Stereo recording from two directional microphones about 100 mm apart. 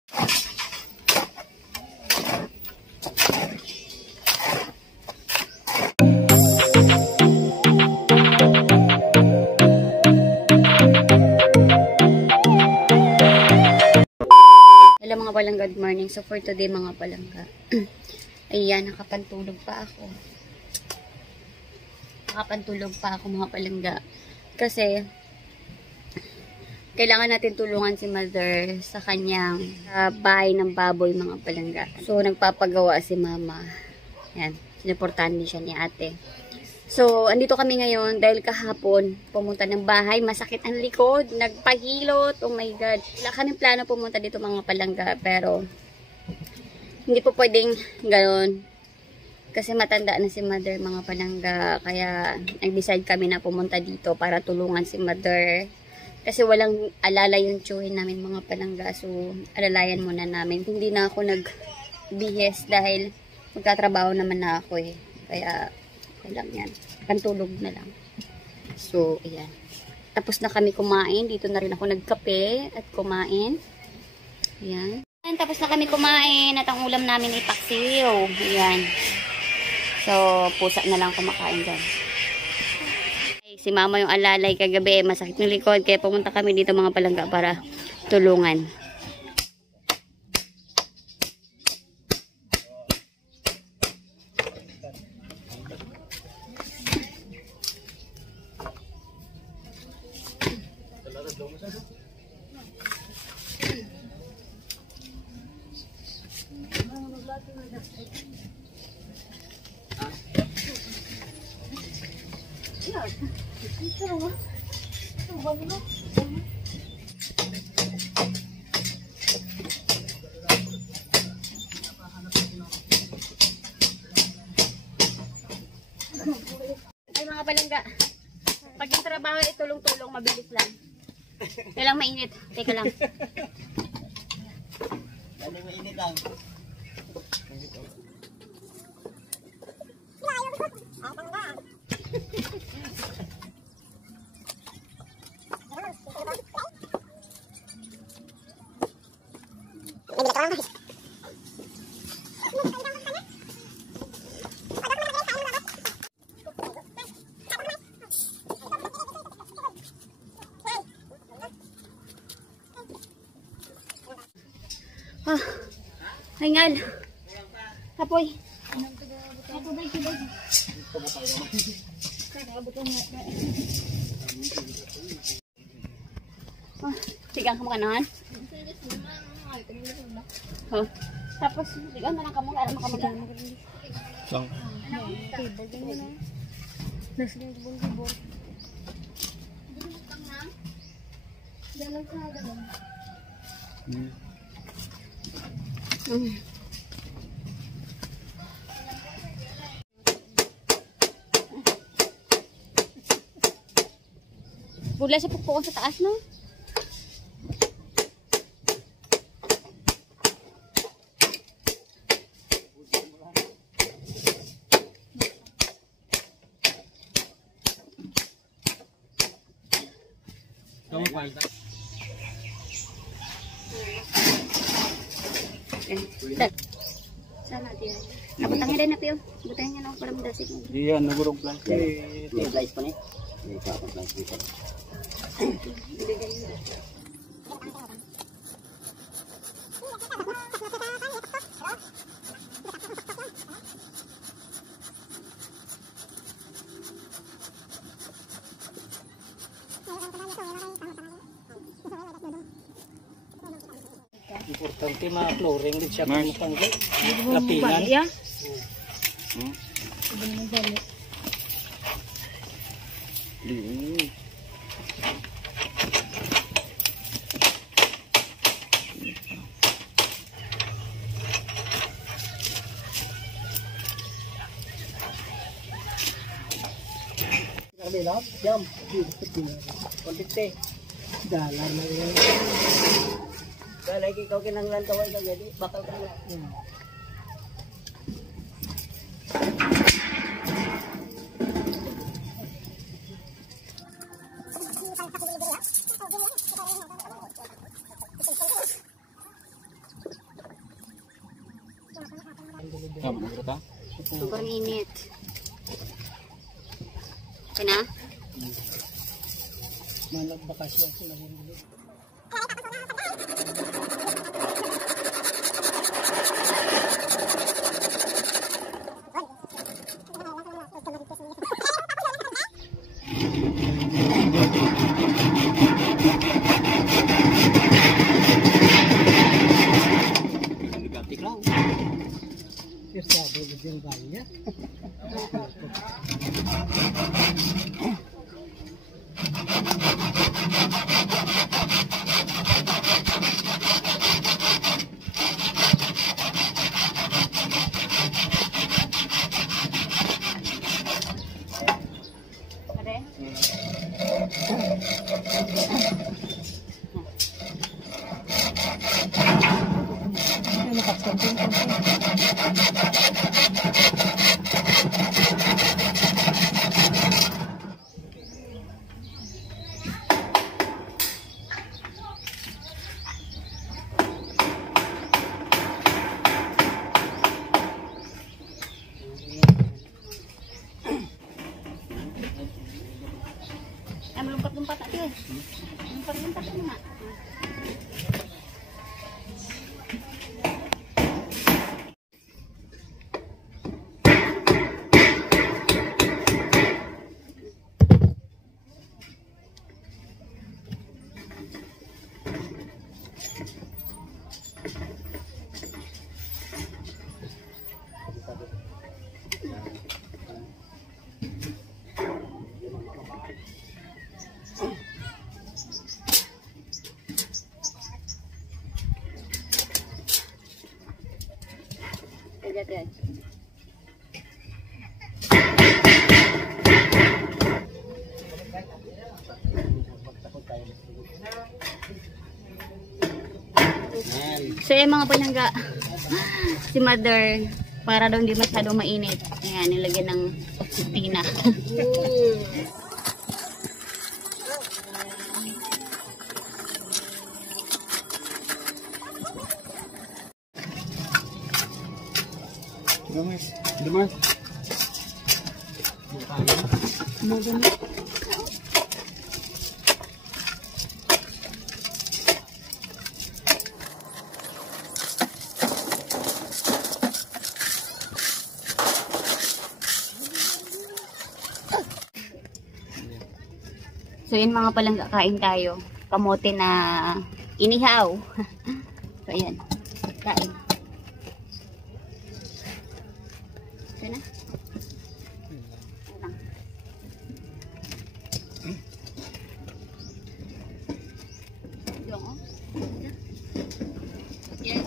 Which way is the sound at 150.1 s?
5° left (ahead or behind).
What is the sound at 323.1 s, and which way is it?
Wood, 10° left (ahead or behind).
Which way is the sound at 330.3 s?
5° left (ahead or behind).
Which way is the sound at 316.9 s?
15° left (ahead or behind).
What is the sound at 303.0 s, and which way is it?
Snake, 80° left.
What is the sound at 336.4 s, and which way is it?
Wood, 20° right (ahead or behind).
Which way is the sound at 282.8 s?
25° left (ahead or behind).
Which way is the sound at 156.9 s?
10° right (ahead or behind).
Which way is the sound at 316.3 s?
15° right (ahead or behind).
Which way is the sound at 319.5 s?
10° left (ahead or behind).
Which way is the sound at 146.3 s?
10° left (ahead or behind).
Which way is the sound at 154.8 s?
5° left (ahead or behind).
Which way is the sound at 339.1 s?
10° right (ahead or behind).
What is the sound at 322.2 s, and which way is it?
Turkey, 5° right (ahead or behind).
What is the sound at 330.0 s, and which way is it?
Sewing machine, 15° left (ahead or behind).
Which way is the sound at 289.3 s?
10° right (ahead or behind).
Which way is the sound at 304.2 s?
Centre (ahead or behind).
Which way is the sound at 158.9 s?
20° right (ahead or behind).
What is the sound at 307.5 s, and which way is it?
Speech, 5° left (ahead or behind).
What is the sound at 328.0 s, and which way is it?
Vehicle, 15° left (ahead or behind).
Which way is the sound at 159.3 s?
10° right (ahead or behind).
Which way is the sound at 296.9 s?
5° right (ahead or behind).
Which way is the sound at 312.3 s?
5° left (ahead or behind).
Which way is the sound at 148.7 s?
20° left (ahead or behind).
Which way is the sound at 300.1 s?
25° left (ahead or behind).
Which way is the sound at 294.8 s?
25° right (ahead or behind).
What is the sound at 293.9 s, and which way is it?
Music, 15° right (ahead or behind).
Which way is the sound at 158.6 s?
10° right (ahead or behind).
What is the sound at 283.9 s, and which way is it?
Speech, 25° left (ahead or behind).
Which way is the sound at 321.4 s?
10° right (ahead or behind).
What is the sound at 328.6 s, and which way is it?
Vehicle, 5° left (ahead or behind).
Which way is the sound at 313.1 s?
15° left (ahead or behind).